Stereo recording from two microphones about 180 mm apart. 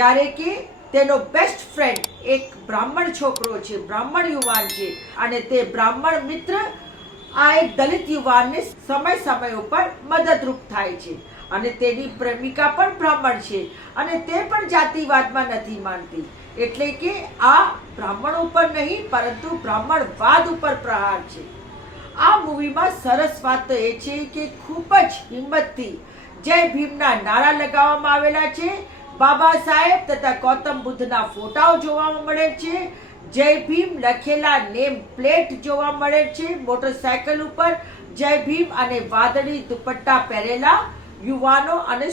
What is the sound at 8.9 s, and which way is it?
A woman's voice, 15° right (ahead or behind).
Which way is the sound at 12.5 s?
15° right (ahead or behind).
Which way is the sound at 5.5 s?
15° right (ahead or behind).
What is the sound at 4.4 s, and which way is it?
Speech, centre (ahead or behind).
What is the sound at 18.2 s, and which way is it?
A woman's voice, 15° right (ahead or behind).